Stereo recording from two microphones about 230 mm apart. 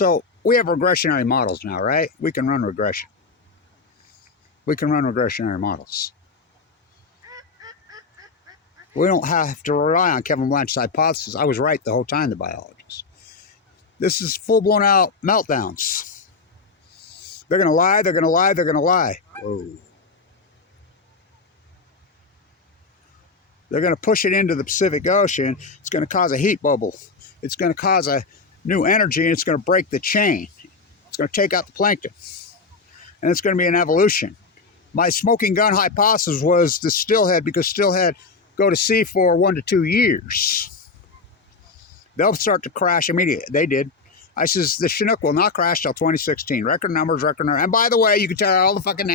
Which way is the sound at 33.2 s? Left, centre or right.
Left.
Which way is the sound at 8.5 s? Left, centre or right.
Centre.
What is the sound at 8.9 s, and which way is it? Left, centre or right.
Speech, left.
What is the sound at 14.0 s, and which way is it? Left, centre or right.
Speech, left.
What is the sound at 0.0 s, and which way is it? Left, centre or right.
Speech, left.